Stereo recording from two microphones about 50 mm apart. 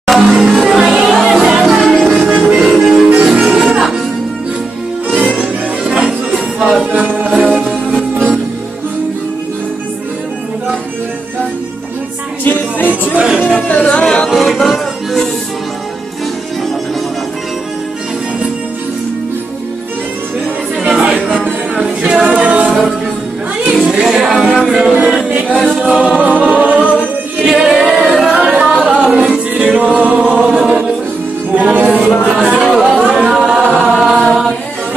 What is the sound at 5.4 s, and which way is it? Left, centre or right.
Music, centre.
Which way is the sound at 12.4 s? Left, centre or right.
Left.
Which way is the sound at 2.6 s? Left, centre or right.
Centre.